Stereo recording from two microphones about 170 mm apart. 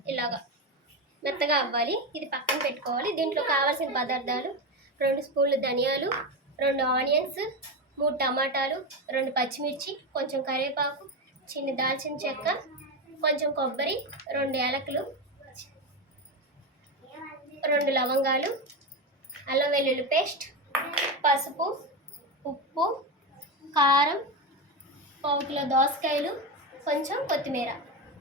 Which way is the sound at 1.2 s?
70° right (ahead or behind).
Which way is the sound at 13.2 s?
80° right.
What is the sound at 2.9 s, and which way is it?
A woman's voice, 60° right (ahead or behind).